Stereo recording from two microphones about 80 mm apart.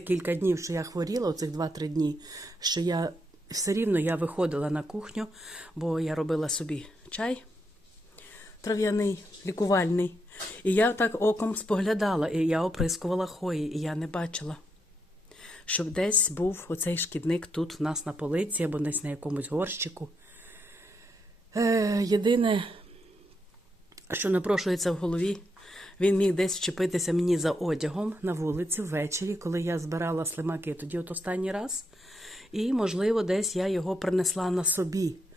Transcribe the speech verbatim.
Кілька днів, що я хворіла, оцих два-три дні, що я все рівно я виходила на кухню, бо я робила собі чай трав'яний, лікувальний. І я так оком споглядала, і я оприскувала хвої, і я не бачила, щоб десь був оцей шкідник тут в нас на полиці, або десь на якомусь горщику. Е, єдине, що напрошується в голові, він міг десь вчепитися мені за одягом на вулиці ввечері, коли я збирала слимаки тоді от останній раз. І, можливо, десь я його принесла на собі.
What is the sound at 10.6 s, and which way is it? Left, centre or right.
Speech, left.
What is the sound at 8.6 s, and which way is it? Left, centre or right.
Speech, left.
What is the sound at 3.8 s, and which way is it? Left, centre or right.
Speech, right.